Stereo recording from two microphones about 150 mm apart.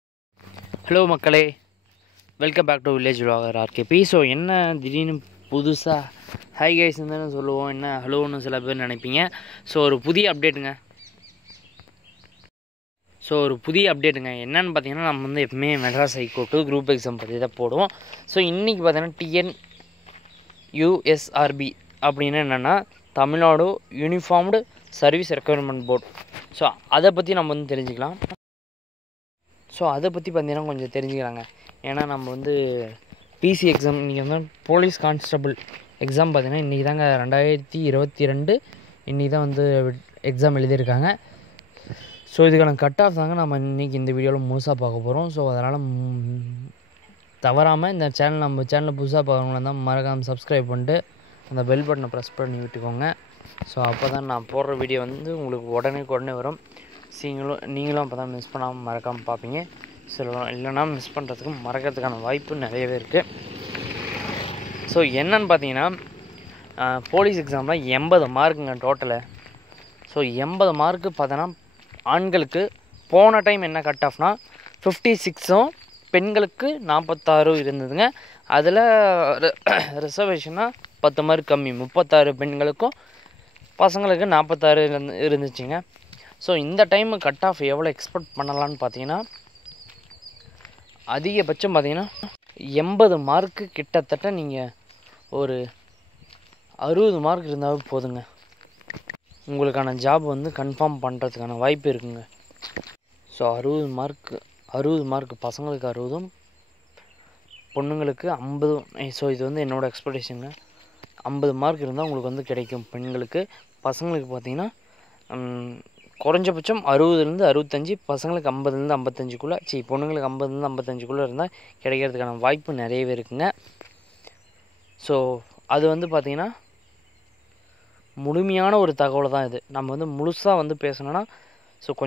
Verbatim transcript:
Hello மக்களே, welcome back to village vlogger RKP. So என்ன திடீர்னு புதுசாக ஹை கைஸ்ன்னு தானே சொல்லுவோம், என்ன ஹலோன்னு சில பேர் நினைப்பீங்க. ஸோ ஒரு புதிய அப்டேட்டுங்க ஸோ ஒரு புதிய அப்டேட்டுங்க என்னென்னு பார்த்தீங்கன்னா, நம்ம வந்து எப்பவுமே மெட்ராஸ் ஹைகோர்ட்டு குரூப் எக்ஸாம் பற்றி தான் போடுவோம். ஸோ இன்றைக்கி பார்த்தீங்கன்னா டிஎன் யூஎஸ்ஆர்பி அப்படின்னு என்னென்னா Tamil Nadu uniformed service requirement board. So அதை பற்றி நம்ம வந்து தெரிஞ்சுக்கலாம். ஸோ அதை பற்றி பார்த்தீங்கன்னா கொஞ்சம் தெரிஞ்சுக்கிறாங்க. ஏன்னா நம்ம வந்து பிசி எக்ஸாம் இன்றைக்கி வந்து போலீஸ் கான்ஸ்டபிள் எக்ஸாம் பார்த்தீங்கன்னா இன்றைக்கி தாங்க ரெண்டாயிரத்தி இருபத்தி ரெண்டு இன்றைக்கி தான் வந்து எக்ஸாம் எழுதியிருக்காங்க. ஸோ இதுக்கான கட் ஆஃப் தாங்க நம்ம இன்றைக்கி இந்த வீடியோவில் முழுசாக பார்க்க போகிறோம். ஸோ அதனால் தவறாமல் இந்த சேனல் நம்ம சேனலில் புதுசாக பார்க்கணும்னா தான் மறக்காமல் சப்ஸ்கிரைப் பண்ணிட்டு அந்த பெல் பட்டனை ப்ரெஸ் பண்ணி விட்டுக்கோங்க. ஸோ அப்போ தான் நான் போடுற வீடியோ வந்து உங்களுக்கு உடனே உடனே வரும். நீங்களும் நீங்களும் அப்போ தான் மிஸ் பண்ணாமல் மறக்காமல் பார்ப்பீங்க. சொல்லலாம் இல்லைனா மிஸ் பண்ணுறதுக்கு மறக்கிறதுக்கான வாய்ப்பு நிறையவே இருக்குது. ஸோ என்னன்னு பார்த்தீங்கன்னா, போலீஸ் எக்ஸாமில் எண்பது மார்க்குங்க டோட்டலு. ஸோ எண்பது மார்க்கு பார்த்தோன்னா ஆண்களுக்கு போன டைம் என்ன கட் ஆஃப்னா ஃபிஃப்டி சிக்ஸும் பெண்களுக்கு நாற்பத்தாறும் இருந்ததுங்க. அதில் ரிசர்வேஷனாக பத்து மார்க் கம்மி, முப்பத்தாறு பெண்களுக்கும் பசங்களுக்கு நாற்பத்தாறு இருந்து இருந்துச்சுங்க. ஸோ இந்த டைமு கட் ஆஃப் எவ்வளோ எக்ஸ்பெக்ட் பண்ணலான்னு பார்த்தீங்கன்னா, அதிகபட்சம் பார்த்தீங்கன்னா எண்பது மார்க்கு கிட்டத்தட்ட நீங்கள் ஒரு அறுபது மார்க் இருந்தாலும் போதுங்க, உங்களுக்கான ஜாப் வந்து கன்ஃபார்ம் பண்ணுறதுக்கான வாய்ப்பு இருக்குங்க. ஸோ அறுபது மார்க்கு அறுபது மார்க் பசங்களுக்கு அறுபதும் பொண்ணுங்களுக்கு ஐம்பதும். ஸோ இது வந்து என்னோடய எக்ஸ்பெக்டேஷனுங்க. ஐம்பது மார்க் இருந்தால் உங்களுக்கு வந்து கிடைக்கும் பெண்களுக்கு. பசங்களுக்கு பார்த்திங்கன்னா குறைஞ்சபட்சம் அறுபதுலேருந்து அறுபத்தஞ்சி, பசங்களுக்கு ஐம்பதுலேருந்து ஐம்பத்தஞ்சுக்குள்ளே சி பொண்ணுங்களுக்கு ஐம்பதுலேருந்து ஐம்பத்தஞ்சுக்குள்ளே இருந்தால் கிடைக்கிறதுக்கான வாய்ப்பு நிறையவே இருக்குங்க. ஸோ அது வந்து பார்த்திங்கன்னா முழுமையான ஒரு தகவல் தான் இது. நம்ம வந்து முழுசாக வந்து பேசணுன்னா ஸோ கொஞ்சம்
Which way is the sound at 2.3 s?
70° left (ahead or behind).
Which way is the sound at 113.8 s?
10° left (ahead or behind).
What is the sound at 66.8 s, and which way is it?
Speech, 5° right (ahead or behind).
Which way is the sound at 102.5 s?
25° left (ahead or behind).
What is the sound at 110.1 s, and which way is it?
Speech, centre (ahead or behind).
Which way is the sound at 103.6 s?
5° right (ahead or behind).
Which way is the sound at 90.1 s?
35° left (ahead or behind).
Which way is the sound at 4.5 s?
40° left (ahead or behind).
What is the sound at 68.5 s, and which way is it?
Speech, 10° right (ahead or behind).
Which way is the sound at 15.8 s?
20° left (ahead or behind).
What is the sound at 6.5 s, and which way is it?
Speech, 20° left (ahead or behind).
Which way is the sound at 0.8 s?
60° left (ahead or behind).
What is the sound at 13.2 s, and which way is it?
Speech, 15° left (ahead or behind).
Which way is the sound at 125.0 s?
5° left (ahead or behind).